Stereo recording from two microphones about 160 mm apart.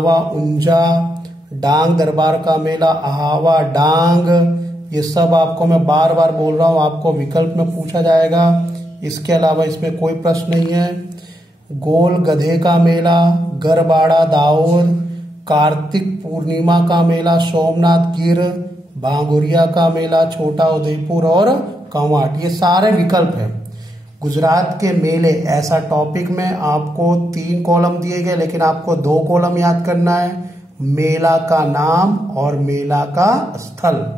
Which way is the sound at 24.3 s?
20° right (ahead or behind).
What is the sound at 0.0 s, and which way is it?
A man's voice, 25° right (ahead or behind).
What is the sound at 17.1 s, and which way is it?
Speech, 30° right (ahead or behind).